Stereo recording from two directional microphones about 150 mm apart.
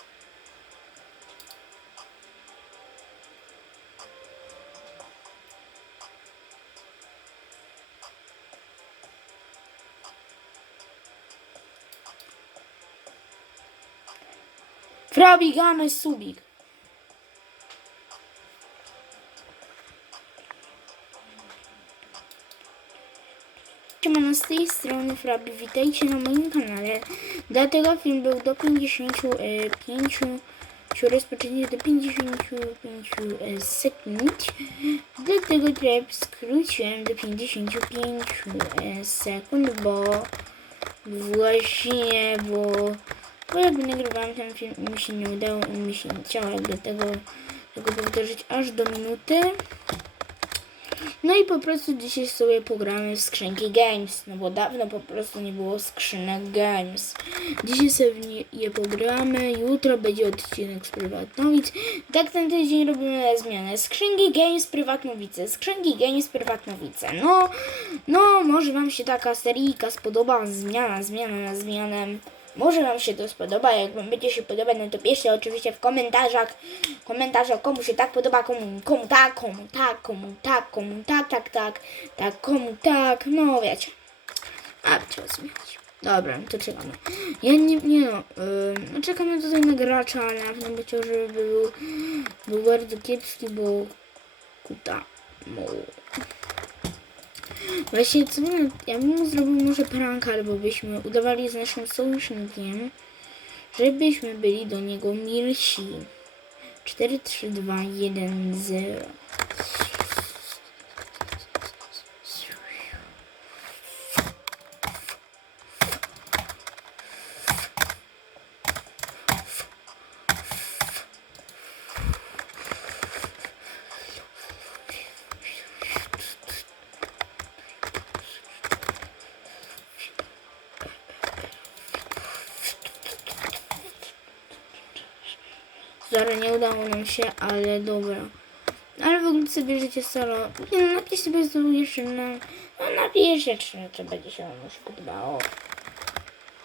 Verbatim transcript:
Probігане Субік. Siemano, z tej strony Frabi, witajcie na moim kanale. Dlatego film był do pięćdziesięciu pięciu, rozpoczęcie do pięćdziesięciu pięciu sekund. Dlatego trochę skróciłem do pięćdziesięciu pięciu sekund, bo właśnie, bo, bo jakby nagrywałem ten film i mi się nie udało i mi się nie chciało jakby tego, tego powtórzyć aż do minuty. No i po prostu dzisiaj sobie pogramy w skrzynki Games, no bo dawno po prostu nie było skrzynek Games. Dzisiaj sobie w nie je pogramy, jutro będzie odcinek z Prywatnowic. Tak ten tydzień robimy zmianę. Skrzynki Games, Prywatnowice, skrzynki Games, Prywatnowice. No, no może wam się taka seryjka spodoba, zmiana, zmiana na zmianę. Może wam się to spodoba, jak wam będzie się podobać, no to piszcie oczywiście w komentarzach, komentarzach komu się tak podoba, komu, komu tak, komu tak, komu tak, komu tak, tak, tak, tak, komu tak, no wiecie. A, trzeba zmienić. Dobra, to czekamy. Ja nie, nie no, yy, czekamy tutaj na gracza, ale na pewno by chciał, żeby był, był bardzo kiepski, bo kuta, mo. Właśnie, co ja bym zrobił może pranka, albo byśmy udawali z naszym sojusznikiem, żebyśmy byli do niego milsi. cztery, trzy, dwa, jeden, zero. Zaraz nie udało nam się, ale dobra. Ale w ogóle sobie bierzecie solo. Nie no, napiszcie bez jeszcze na... No napiszcie, czy to będzie się wam już podobało.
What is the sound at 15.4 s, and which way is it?
A woman's voice, 70° left (ahead or behind).